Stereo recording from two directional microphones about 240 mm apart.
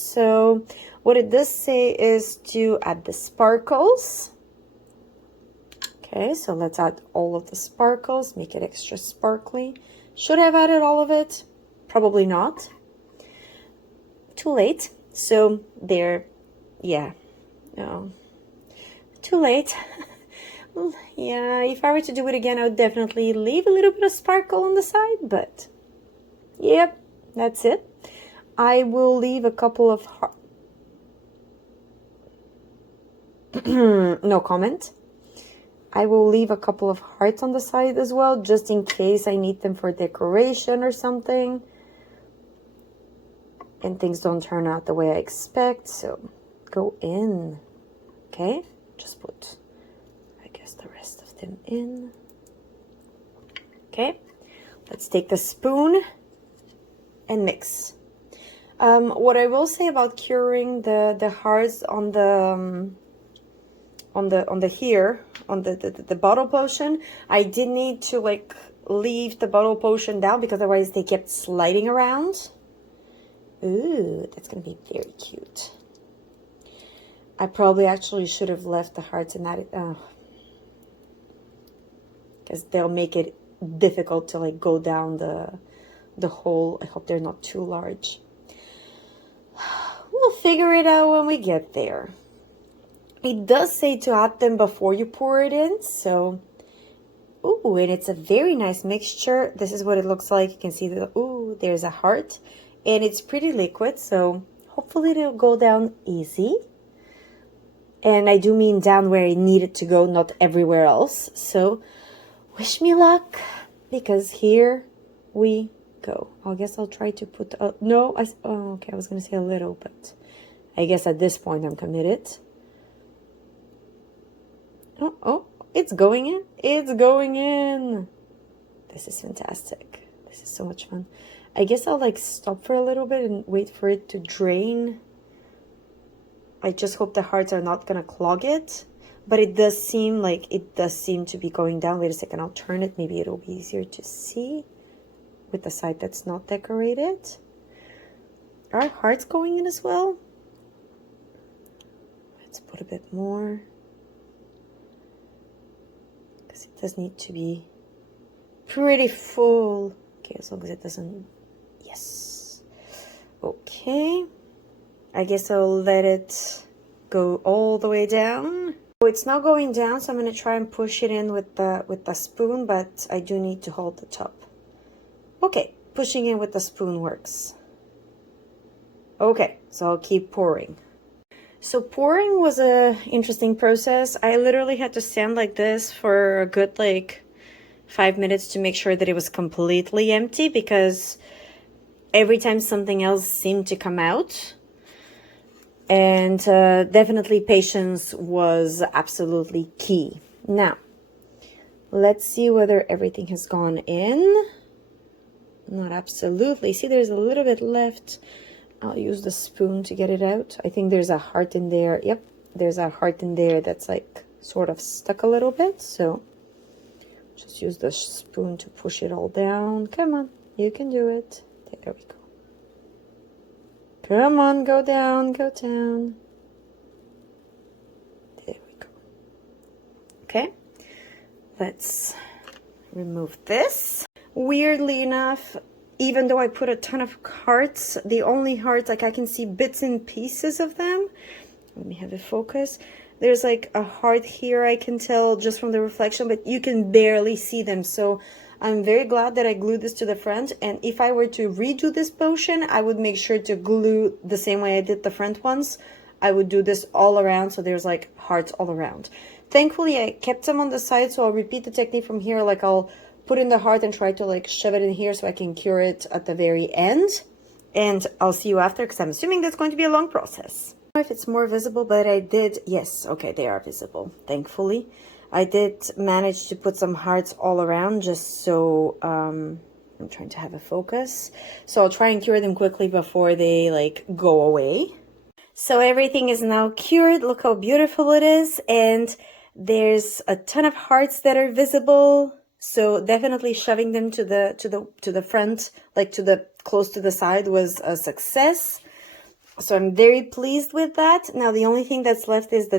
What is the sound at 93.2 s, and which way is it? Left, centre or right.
Speech, centre.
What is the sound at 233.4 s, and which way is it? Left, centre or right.
Speech, centre.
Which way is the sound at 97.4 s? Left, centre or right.
Centre.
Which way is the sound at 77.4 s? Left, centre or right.
Centre.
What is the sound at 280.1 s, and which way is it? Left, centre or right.
A woman's voice, centre.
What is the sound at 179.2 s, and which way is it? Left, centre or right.
A woman's voice, centre.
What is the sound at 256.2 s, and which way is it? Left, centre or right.
Speech, centre.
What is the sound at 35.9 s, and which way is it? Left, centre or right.
Speech, centre.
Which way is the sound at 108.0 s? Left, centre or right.
Centre.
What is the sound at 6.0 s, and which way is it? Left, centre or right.
A woman's voice, centre.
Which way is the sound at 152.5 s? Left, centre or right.
Centre.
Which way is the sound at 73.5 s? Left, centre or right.
Centre.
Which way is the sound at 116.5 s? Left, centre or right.
Centre.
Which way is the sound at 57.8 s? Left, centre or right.
Centre.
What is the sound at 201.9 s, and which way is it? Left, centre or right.
Speech, centre.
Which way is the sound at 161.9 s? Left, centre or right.
Centre.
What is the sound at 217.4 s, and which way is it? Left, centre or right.
Speech, centre.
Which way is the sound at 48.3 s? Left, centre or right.
Centre.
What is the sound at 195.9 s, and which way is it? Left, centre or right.
A woman's voice, centre.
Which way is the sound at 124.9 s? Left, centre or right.
Centre.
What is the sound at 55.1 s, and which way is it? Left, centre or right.
Speech, centre.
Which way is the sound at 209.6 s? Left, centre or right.
Centre.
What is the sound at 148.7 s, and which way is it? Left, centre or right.
A woman's voice, centre.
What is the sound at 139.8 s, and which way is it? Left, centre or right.
A woman's voice, centre.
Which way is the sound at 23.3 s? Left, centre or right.
Centre.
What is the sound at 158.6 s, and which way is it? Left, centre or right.
A woman's voice, centre.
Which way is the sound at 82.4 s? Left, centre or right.
Centre.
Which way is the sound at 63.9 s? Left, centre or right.
Centre.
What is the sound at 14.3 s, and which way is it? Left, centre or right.
A woman's voice, centre.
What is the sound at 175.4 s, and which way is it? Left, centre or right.
A woman's voice, centre.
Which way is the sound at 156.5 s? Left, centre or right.
Centre.